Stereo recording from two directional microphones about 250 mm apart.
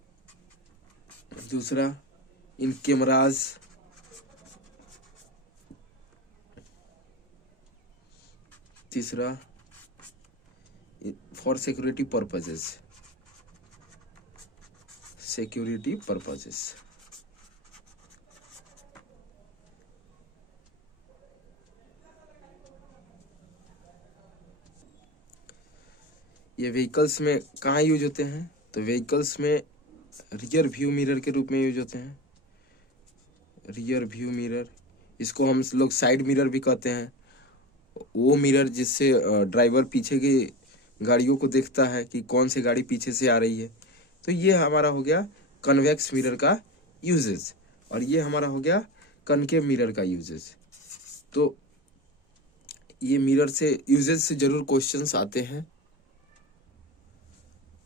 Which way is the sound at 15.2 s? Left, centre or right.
Left.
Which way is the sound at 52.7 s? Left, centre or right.
Left.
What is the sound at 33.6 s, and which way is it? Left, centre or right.
Speech, left.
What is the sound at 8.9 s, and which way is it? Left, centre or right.
Speech, left.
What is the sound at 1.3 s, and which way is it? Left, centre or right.
Speech, left.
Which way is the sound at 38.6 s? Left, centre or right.
Left.